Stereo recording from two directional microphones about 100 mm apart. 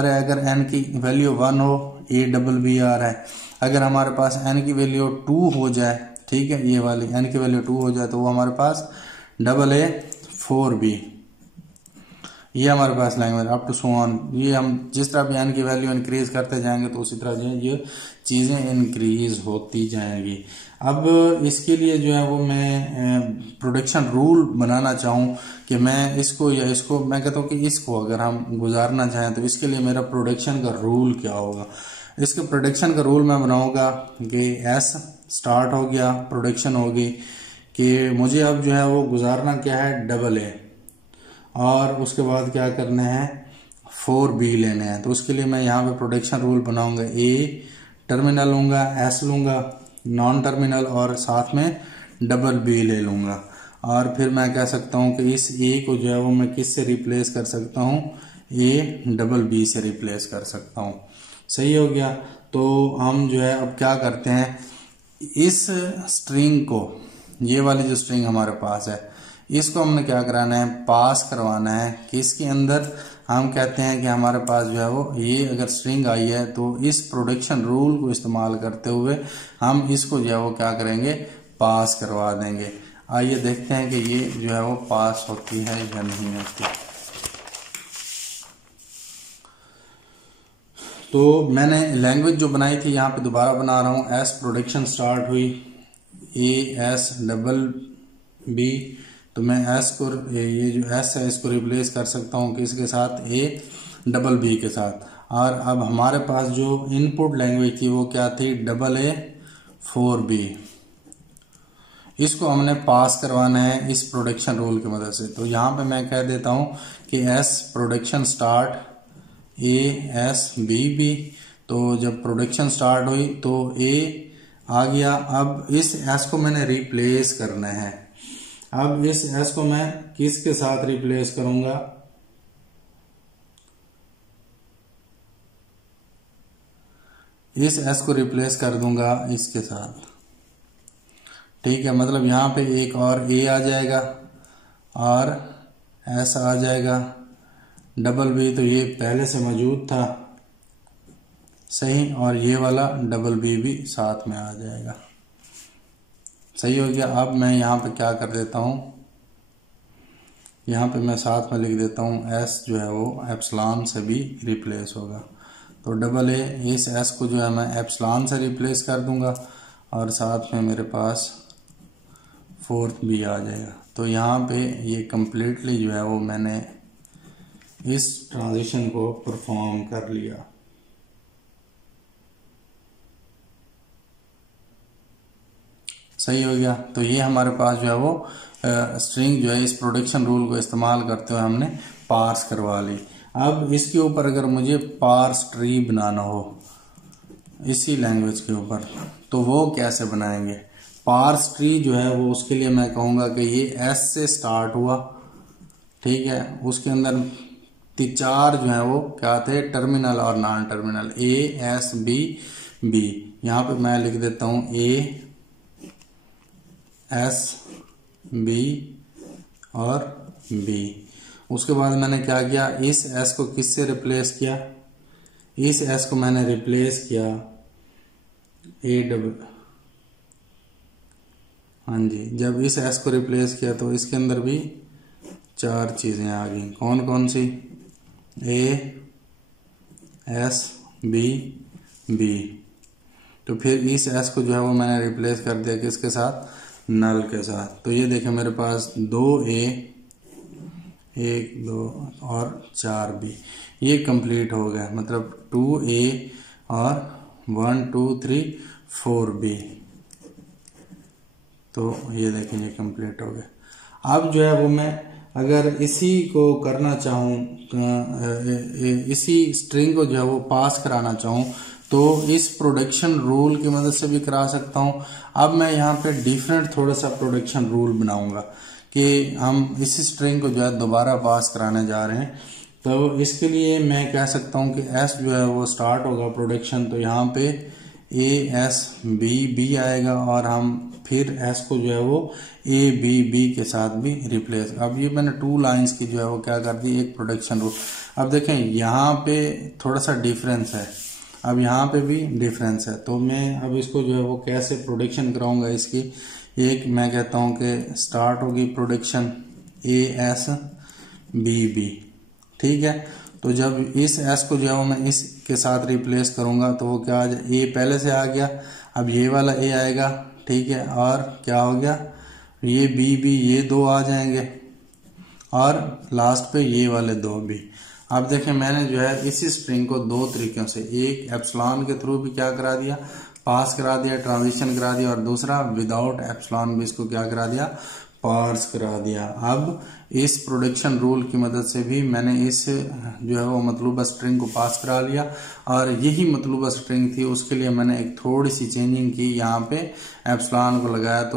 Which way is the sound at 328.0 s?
40° right (ahead or behind).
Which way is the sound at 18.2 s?
45° right (ahead or behind).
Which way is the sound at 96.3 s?
50° right (ahead or behind).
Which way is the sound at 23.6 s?
40° right (ahead or behind).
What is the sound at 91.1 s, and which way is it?
Speech, 65° right (ahead or behind).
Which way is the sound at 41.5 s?
60° right (ahead or behind).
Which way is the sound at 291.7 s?
65° right (ahead or behind).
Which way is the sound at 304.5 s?
65° right (ahead or behind).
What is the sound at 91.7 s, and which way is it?
A man's voice, 45° right (ahead or behind).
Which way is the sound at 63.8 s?
40° right (ahead or behind).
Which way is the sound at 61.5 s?
60° right (ahead or behind).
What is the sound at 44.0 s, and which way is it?
A man's voice, 40° right (ahead or behind).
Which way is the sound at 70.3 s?
40° right (ahead or behind).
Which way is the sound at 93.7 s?
55° right (ahead or behind).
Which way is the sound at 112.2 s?
50° right (ahead or behind).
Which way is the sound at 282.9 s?
65° right (ahead or behind).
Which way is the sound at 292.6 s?
40° right (ahead or behind).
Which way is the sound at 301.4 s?
40° right (ahead or behind).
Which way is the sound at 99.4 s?
50° right (ahead or behind).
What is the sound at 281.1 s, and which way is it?
Mantra, 40° right (ahead or behind).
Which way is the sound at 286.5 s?
60° right (ahead or behind).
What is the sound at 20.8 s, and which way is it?
Mantra, 60° right (ahead or behind).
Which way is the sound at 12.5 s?
35° right (ahead or behind).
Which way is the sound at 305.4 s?
50° right (ahead or behind).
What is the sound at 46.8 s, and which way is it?
Speech, 45° right (ahead or behind).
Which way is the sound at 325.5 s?
40° right (ahead or behind).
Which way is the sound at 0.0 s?
35° right (ahead or behind).